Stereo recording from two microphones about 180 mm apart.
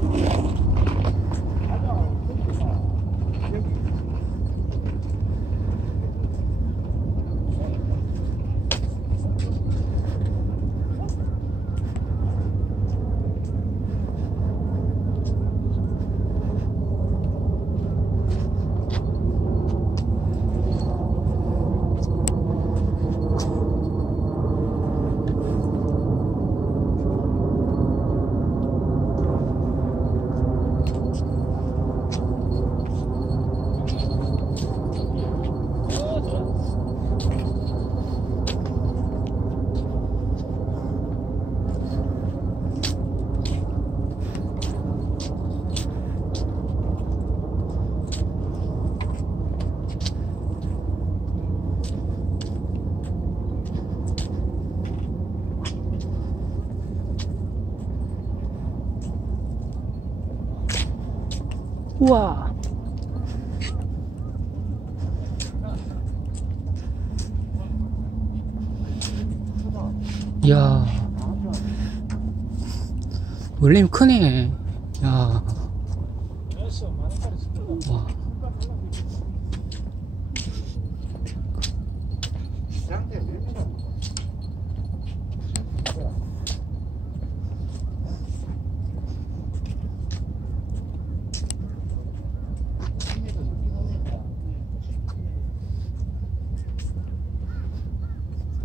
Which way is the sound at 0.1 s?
40° right (ahead or behind).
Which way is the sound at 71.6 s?
15° right (ahead or behind).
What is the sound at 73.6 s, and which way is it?
Speech, 15° right (ahead or behind).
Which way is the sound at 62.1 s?
15° right (ahead or behind).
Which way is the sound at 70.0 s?
20° right (ahead or behind).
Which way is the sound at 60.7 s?
15° left (ahead or behind).